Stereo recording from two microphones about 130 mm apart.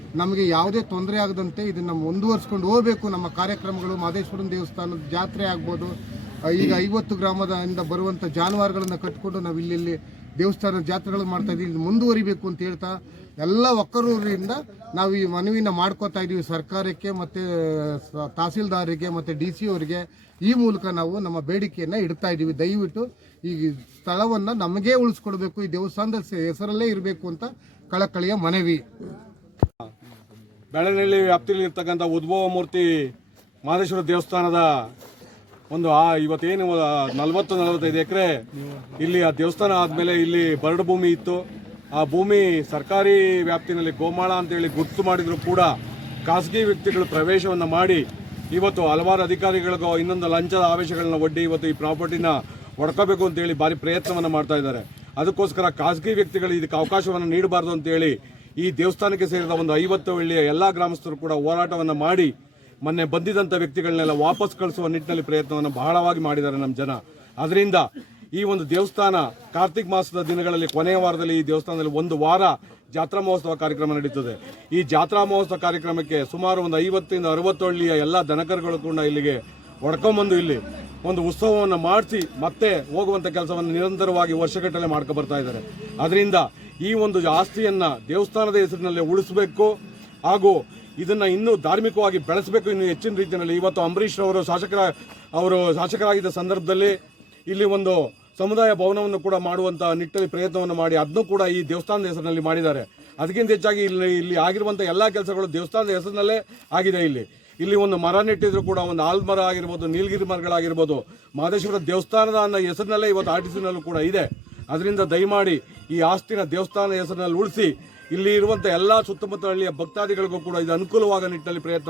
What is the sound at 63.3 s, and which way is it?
Speech, 55° right (ahead or behind).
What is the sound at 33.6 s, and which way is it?
Speech, 55° right (ahead or behind).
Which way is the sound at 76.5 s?
15° right (ahead or behind).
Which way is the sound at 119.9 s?
20° right (ahead or behind).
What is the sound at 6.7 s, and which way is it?
A man's voice, 55° right (ahead or behind).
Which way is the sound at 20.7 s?
20° right (ahead or behind).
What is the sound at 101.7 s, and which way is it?
A man's voice, 20° right (ahead or behind).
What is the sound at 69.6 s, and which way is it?
Speech, 60° right (ahead or behind).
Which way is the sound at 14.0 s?
60° right (ahead or behind).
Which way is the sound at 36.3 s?
60° right (ahead or behind).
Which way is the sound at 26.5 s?
55° right (ahead or behind).